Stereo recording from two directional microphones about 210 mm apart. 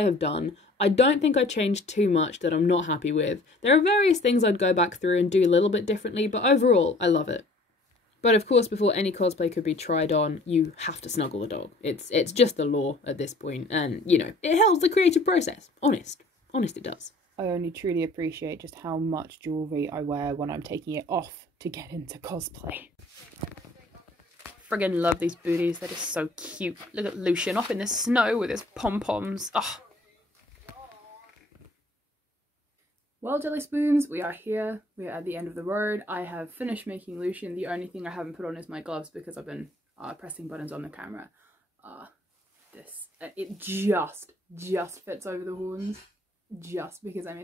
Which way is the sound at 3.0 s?
35° left (ahead or behind).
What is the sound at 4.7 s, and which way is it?
Speech, 35° left (ahead or behind).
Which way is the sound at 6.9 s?
60° left (ahead or behind).